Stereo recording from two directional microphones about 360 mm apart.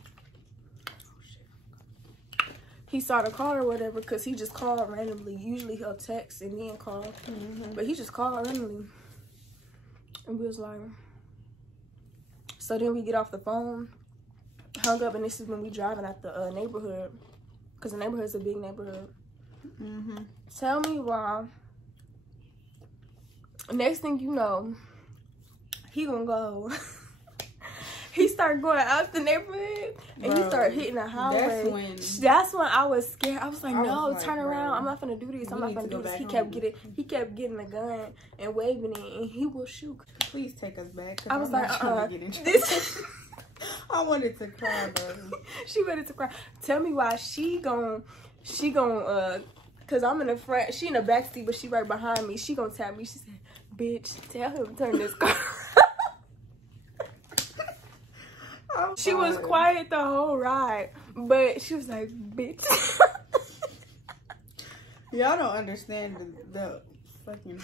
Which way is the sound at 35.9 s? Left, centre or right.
Centre.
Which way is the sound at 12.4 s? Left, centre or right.
Centre.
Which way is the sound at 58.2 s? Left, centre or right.
Centre.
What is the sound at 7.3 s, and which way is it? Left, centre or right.
Speech, centre.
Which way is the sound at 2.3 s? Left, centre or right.
Centre.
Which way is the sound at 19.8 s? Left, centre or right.
Centre.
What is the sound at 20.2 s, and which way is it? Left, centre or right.
Speech, centre.